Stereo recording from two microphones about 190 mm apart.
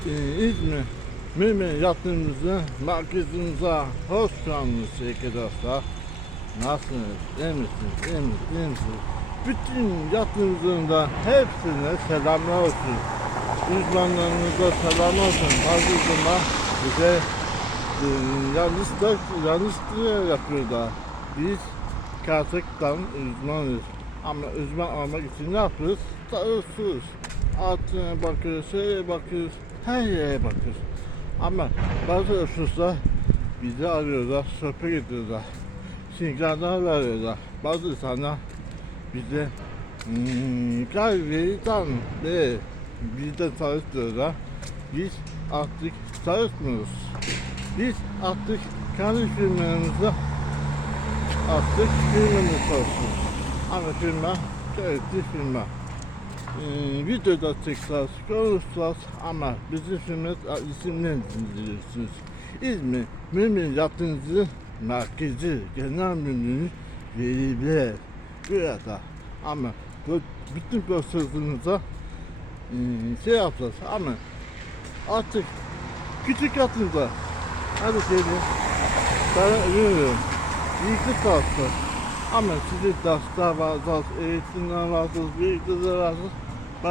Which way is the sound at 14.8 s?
40° left (ahead or behind).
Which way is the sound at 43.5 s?
20° left (ahead or behind).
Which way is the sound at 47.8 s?
20° left (ahead or behind).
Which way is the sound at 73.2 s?
25° left (ahead or behind).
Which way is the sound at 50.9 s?
25° left (ahead or behind).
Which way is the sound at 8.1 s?
20° left (ahead or behind).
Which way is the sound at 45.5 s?
20° left (ahead or behind).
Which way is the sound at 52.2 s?
55° left (ahead or behind).